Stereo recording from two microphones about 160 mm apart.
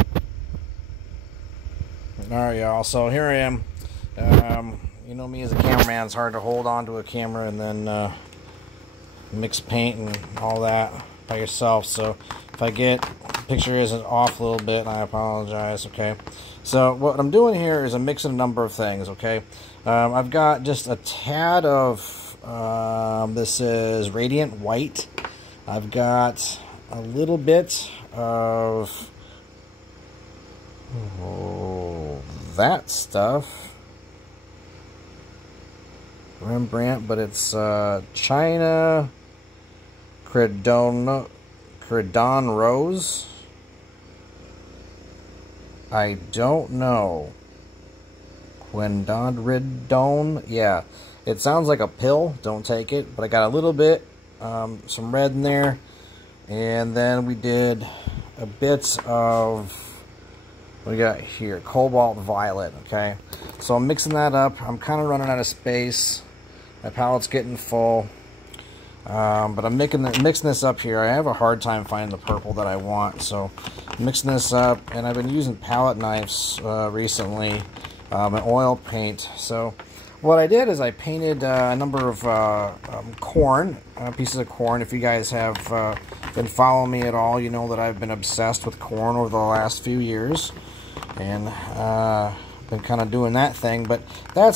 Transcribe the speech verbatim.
Alright, y'all, so here I am. Um, you know me as a cameraman, it's hard to hold on to a camera and then uh, mix paint and all that by yourself. So if I get the picture isn't off a little bit, I apologize, okay? So what I'm doing here is I'm mixing a number of things, okay? Um, I've got just a tad of, um, this is Radiant White. I've got a little bit of oh, that stuff. Rembrandt, but it's uh, China Credon, Credon Rose. I don't know. Quindon, yeah. It sounds like a pill. Don't take it. But I got a little bit, um, some red in there. And then we did a bit of, what we got here? Cobalt Violet, okay? So I'm mixing that up. I'm kind of running out of space. My palette's getting full. Um, but I'm mixing, mixing this up here. I have a hard time finding the purple that I want. So I'm mixing this up. And I've been using palette knives uh, recently. Um, and oil paint. So what I did is I painted uh, a number of uh, um, corn, uh, pieces of corn. If you guys have uh, been following me at all, you know that I've been obsessed with corn over the last few years. And uh, been kind of doing that thing. But that's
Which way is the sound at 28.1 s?
30° left (ahead or behind).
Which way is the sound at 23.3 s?
45° left (ahead or behind).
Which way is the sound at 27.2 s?
50° left (ahead or behind).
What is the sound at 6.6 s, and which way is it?
Speech, 15° left (ahead or behind).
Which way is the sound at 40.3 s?
15° left (ahead or behind).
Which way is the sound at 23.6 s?
45° left (ahead or behind).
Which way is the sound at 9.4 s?
35° left (ahead or behind).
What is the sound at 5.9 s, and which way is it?
Speech, centre (ahead or behind).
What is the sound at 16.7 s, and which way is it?
Speech, 30° left (ahead or behind).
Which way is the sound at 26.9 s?
25° left (ahead or behind).